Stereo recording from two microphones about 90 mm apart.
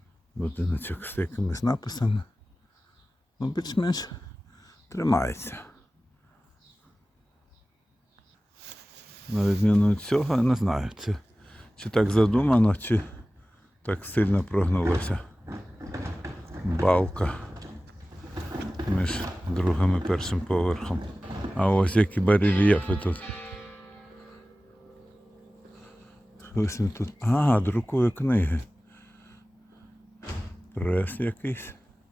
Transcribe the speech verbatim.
Будиночок з якимись написами. Ну, більш-менш тримається. На відміну від цього, я не знаю, чи, чи так задумано, чи так сильно прогнулася балка між другим і першим поверхом. А ось які барельєфи тут. Ось він тут. А, друкує книги. Прес якийсь.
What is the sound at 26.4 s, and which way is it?
Speech, 30° left (ahead or behind).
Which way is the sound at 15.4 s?
35° right (ahead or behind).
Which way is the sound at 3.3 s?
50° left (ahead or behind).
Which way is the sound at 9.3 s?
Centre (ahead or behind).